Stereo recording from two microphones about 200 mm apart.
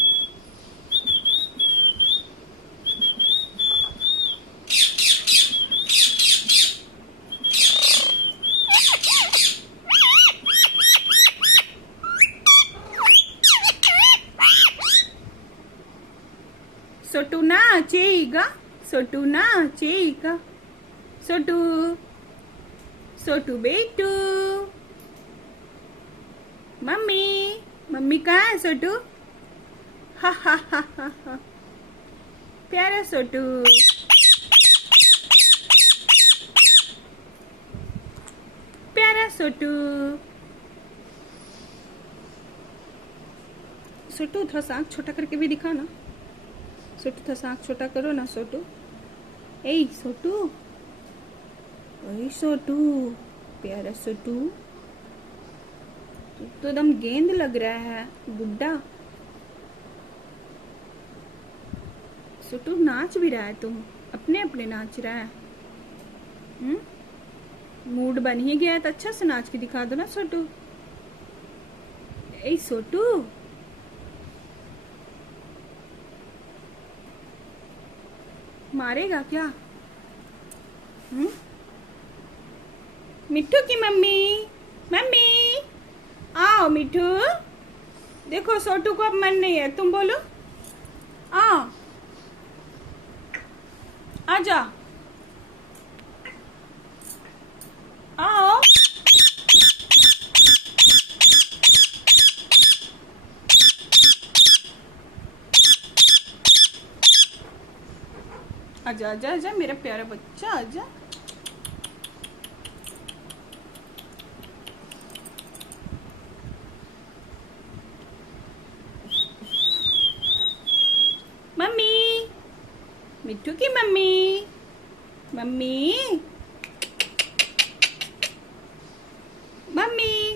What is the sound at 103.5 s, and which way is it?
Squawk, 20° left (ahead or behind).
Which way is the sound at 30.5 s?
10° left (ahead or behind).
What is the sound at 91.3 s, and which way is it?
Speech, 5° right (ahead or behind).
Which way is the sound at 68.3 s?
65° left (ahead or behind).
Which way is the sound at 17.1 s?
15° left (ahead or behind).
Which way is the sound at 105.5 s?
20° left (ahead or behind).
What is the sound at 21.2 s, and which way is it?
Speech, 15° left (ahead or behind).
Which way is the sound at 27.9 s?
10° left (ahead or behind).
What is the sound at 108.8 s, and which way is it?
A woman's voice, centre (ahead or behind).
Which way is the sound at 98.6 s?
15° left (ahead or behind).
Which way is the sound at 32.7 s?
10° left (ahead or behind).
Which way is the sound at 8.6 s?
20° left (ahead or behind).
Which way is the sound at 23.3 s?
15° left (ahead or behind).